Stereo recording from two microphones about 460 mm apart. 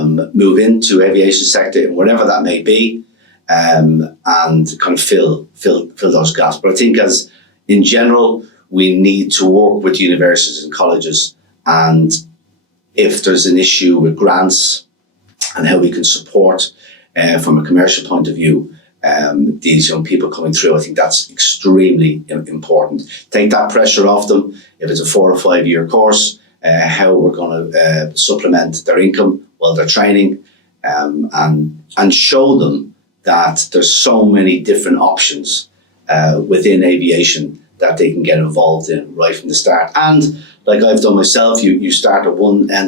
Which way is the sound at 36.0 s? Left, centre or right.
Right.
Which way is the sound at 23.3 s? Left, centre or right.
Right.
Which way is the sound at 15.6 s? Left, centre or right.
Right.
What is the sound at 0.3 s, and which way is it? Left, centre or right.
Speech, right.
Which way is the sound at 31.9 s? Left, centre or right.
Right.